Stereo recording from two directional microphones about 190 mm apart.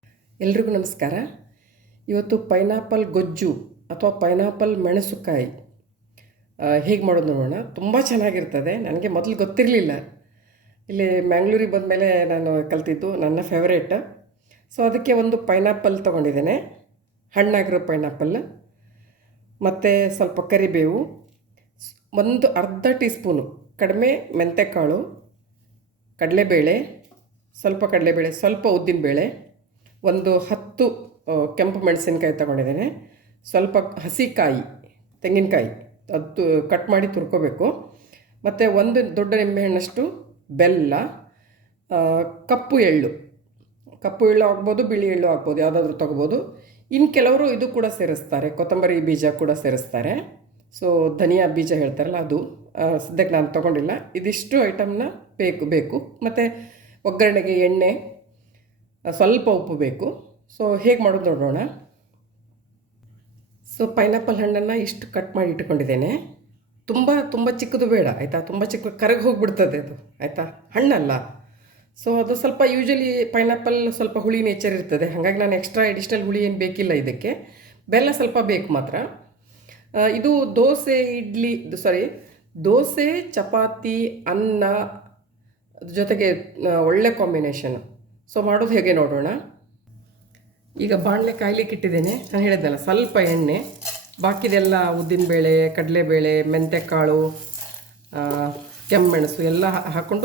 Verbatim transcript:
ಎಲ್ರಿಗೂ ನಮಸ್ಕಾರ. ಇವತ್ತು ಪೈನಾಪಲ್ ಗೊಜ್ಜು ಅಥವಾ ಪೈನಾಪಲ್ ಮೆಣಸುಕಾಯಿ ಹೇಗೆ ಮಾಡೋದು ನೋಡೋಣ. ತುಂಬ ಚೆನ್ನಾಗಿರ್ತದೆ. ನನಗೆ ಮೊದಲು ಗೊತ್ತಿರಲಿಲ್ಲ. ಇಲ್ಲಿ ಮ್ಯಾಂಗ್ಳೂರಿಗೆ ಬಂದಮೇಲೆ ನಾನು ಕಲ್ತಿದ್ದು, ನನ್ನ ಫೇವ್ರೇಟ್. ಸೊ ಅದಕ್ಕೆ ಒಂದು ಪೈನಾಪಲ್ ತೊಗೊಂಡಿದ್ದೇನೆ, ಹಣ್ಣಾಗಿರೋ ಪೈನಾಪಲ್, ಮತ್ತು ಸ್ವಲ್ಪ ಕರಿಬೇವು, ಒಂದು ಅರ್ಧ ಟೀ ಸ್ಪೂನು ಕಡಿಮೆ ಮೆಂತೆಕಾಳು, ಕಡಲೆಬೇಳೆ, ಸ್ವಲ್ಪ ಕಡಲೆಬೇಳೆ, ಸ್ವಲ್ಪ ಉದ್ದಿನಬೇಳೆ, ಒಂದು ಹತ್ತು ಕೆಂಪು ಮೆಣಸಿನಕಾಯಿ ತೊಗೊಂಡಿದ್ದೇನೆ, ಸ್ವಲ್ಪ ಹಸಿಕಾಯಿ ತೆಂಗಿನಕಾಯಿ ಅದು ಕಟ್ ಮಾಡಿ ತುರ್ಕೋಬೇಕು, ಮತ್ತು ಒಂದು ದೊಡ್ಡ ನಿಂಬೆಹಣ್ಣಷ್ಟು ಬೆಲ್ಲ, ಕಪ್ಪು ಎಳ್ಳು, ಕಪ್ಪು ಎಳ್ಳು ಆಗ್ಬೋದು, ಬಿಳಿ ಎಳ್ಳು ಆಗ್ಬೋದು, ಯಾವುದಾದ್ರೂ ತೊಗೋಬೋದು. ಇನ್ನು ಕೆಲವರು ಇದು ಕೂಡ ಸೇರಿಸ್ತಾರೆ, ಕೊತ್ತಂಬರಿ ಬೀಜ ಕೂಡ ಸೇರಿಸ್ತಾರೆ. ಸೊ ಧನಿಯಾ ಬೀಜ ಹೇಳ್ತಾರಲ್ಲ ಅದು, ಸದ್ಯಕ್ಕೆ ನಾನು ತೊಗೊಂಡಿಲ್ಲ. ಇದಿಷ್ಟು ಐಟಮ್ನ ಬೇಕು ಬೇಕು ಮತ್ತು ಒಗ್ಗರಣೆಗೆ ಎಣ್ಣೆ, ಸ್ವಲ್ಪ ಉಪ್ಪು ಬೇಕು. ಸೊ ಹೇಗೆ ಮಾಡೋದು ನೋಡೋಣ. ಸೊ ಪೈನಾಪಲ್ ಹಣ್ಣನ್ನು ಇಷ್ಟು ಕಟ್ ಮಾಡಿ ಇಟ್ಕೊಂಡಿದ್ದೇನೆ. ತುಂಬ ತುಂಬ ಚಿಕ್ಕದು ಬೇಡ ಆಯಿತಾ, ತುಂಬ ಚಿಕ್ಕ ಕರಗಿ ಹೋಗಿಬಿಡ್ತದೆ ಅದು ಆಯಿತಾ, ಹಣ್ಣಲ್ಲ. ಸೊ ಅದು ಸ್ವಲ್ಪ ಯೂಶ್ವಲಿ ಪೈನಾಪಲ್ ಸ್ವಲ್ಪ ಹುಳಿ ನೇಚರ್ ಇರ್ತದೆ, ಹಾಗಾಗಿ ನಾನು ಎಕ್ಸ್ಟ್ರಾ ಎಡಿಷ್ನಲ್ ಹುಳಿ ಏನು ಬೇಕಿಲ್ಲ ಇದಕ್ಕೆ. ಬೆಲ್ಲ ಸ್ವಲ್ಪ ಬೇಕು ಮಾತ್ರ. ಇದು ದೋಸೆ, ಇಡ್ಲಿ, ಸಾರಿ ದೋಸೆ, ಚಪಾತಿ, ಅನ್ನ ಜೊತೆಗೆ ಒಳ್ಳೆ ಕಾಂಬಿನೇಷನ್. ಸೊ ಮಾಡೋದು ಹೇಗೆ ನೋಡೋಣ. ಈಗ ಬಾಣಲೆ ಕಾಯ್ಲಿಕ್ಕೆ ಇಟ್ಟಿದ್ದೇನೆ. ನಾನು ಹೇಳಿದ್ದೆಲ್ಲ ಸ್ವಲ್ಪ ಎಣ್ಣೆ, ಬಾಕಿದೆಲ್ಲ ಉದ್ದಿನಬೇಳೆ, ಕಡಲೆಬೇಳೆ, ಮೆಂತೆಕಾಳು, ಕೆಂಮೆಣಸು ಎಲ್ಲ ಹಾಕ್ಕೊಂಡು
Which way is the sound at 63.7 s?
50° right (ahead or behind).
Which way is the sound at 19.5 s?
45° right (ahead or behind).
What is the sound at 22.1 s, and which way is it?
Speech, 50° right (ahead or behind).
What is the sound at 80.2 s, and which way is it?
Speech, 45° right (ahead or behind).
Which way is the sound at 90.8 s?
65° right (ahead or behind).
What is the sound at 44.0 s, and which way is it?
A woman's voice, 50° right (ahead or behind).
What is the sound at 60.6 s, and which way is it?
Speech, 45° right (ahead or behind).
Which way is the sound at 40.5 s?
50° right (ahead or behind).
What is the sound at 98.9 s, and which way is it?
Speech, 60° right (ahead or behind).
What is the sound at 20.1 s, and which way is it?
Speech, 45° right (ahead or behind).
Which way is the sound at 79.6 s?
45° right (ahead or behind).